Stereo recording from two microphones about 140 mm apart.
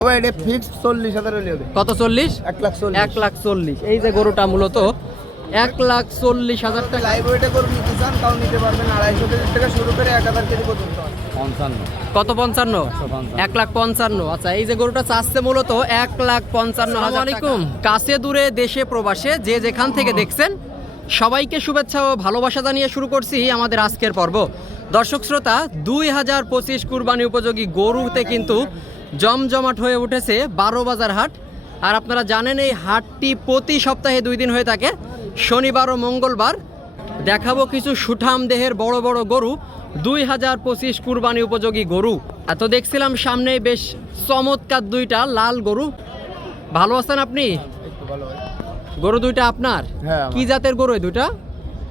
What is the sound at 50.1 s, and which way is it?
Speech, 15° right (ahead or behind).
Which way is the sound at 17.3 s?
10° right (ahead or behind).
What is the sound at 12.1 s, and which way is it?
Speech, 10° right (ahead or behind).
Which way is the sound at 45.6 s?
30° right (ahead or behind).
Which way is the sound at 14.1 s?
30° right (ahead or behind).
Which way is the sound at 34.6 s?
15° right (ahead or behind).